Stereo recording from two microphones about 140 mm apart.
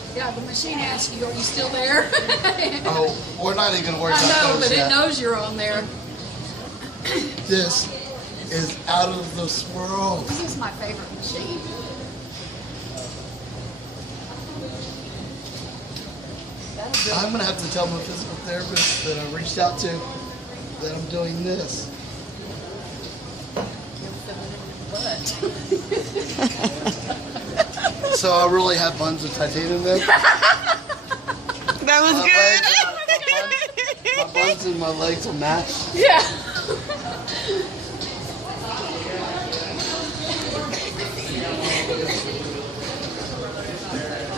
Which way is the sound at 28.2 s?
Centre (ahead or behind).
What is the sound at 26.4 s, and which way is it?
A man's voice, 5° left (ahead or behind).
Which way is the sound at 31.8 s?
85° right.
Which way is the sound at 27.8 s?
20° right (ahead or behind).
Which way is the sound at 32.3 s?
85° right.